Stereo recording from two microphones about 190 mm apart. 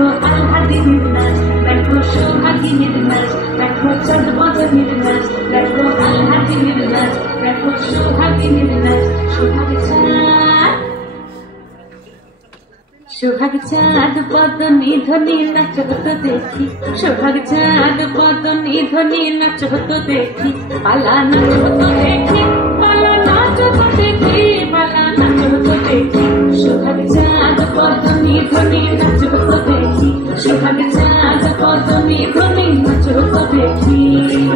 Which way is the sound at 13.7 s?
60° left (ahead or behind).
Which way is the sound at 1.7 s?
65° left (ahead or behind).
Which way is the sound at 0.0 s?
65° left (ahead or behind).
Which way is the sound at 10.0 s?
60° left (ahead or behind).